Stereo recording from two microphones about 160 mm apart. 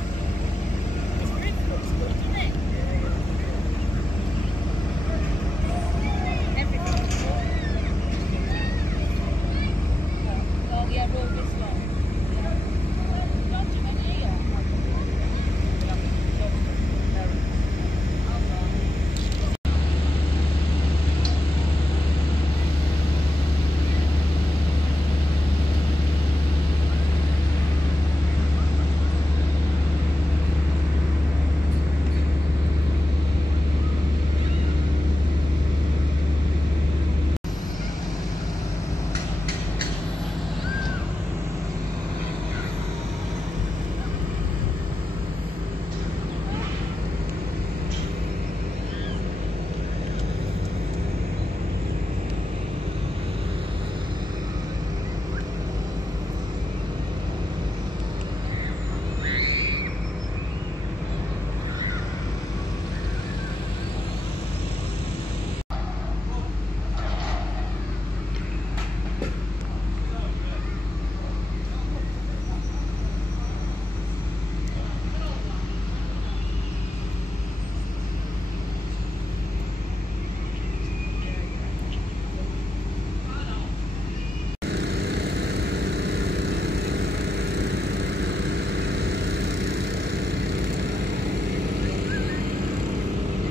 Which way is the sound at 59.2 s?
30° right (ahead or behind).